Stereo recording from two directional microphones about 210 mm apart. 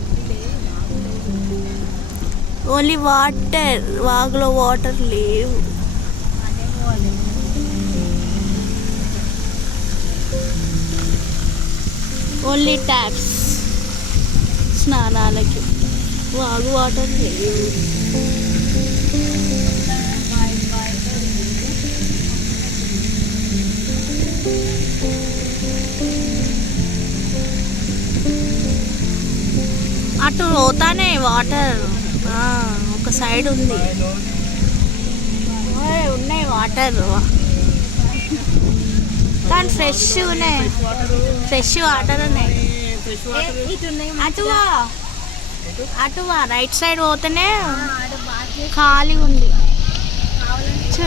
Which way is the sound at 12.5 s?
25° right (ahead or behind).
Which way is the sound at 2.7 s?
10° left (ahead or behind).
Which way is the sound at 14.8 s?
20° right (ahead or behind).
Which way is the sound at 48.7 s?
10° right (ahead or behind).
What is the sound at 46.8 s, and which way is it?
Speech, centre (ahead or behind).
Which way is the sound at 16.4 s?
25° right (ahead or behind).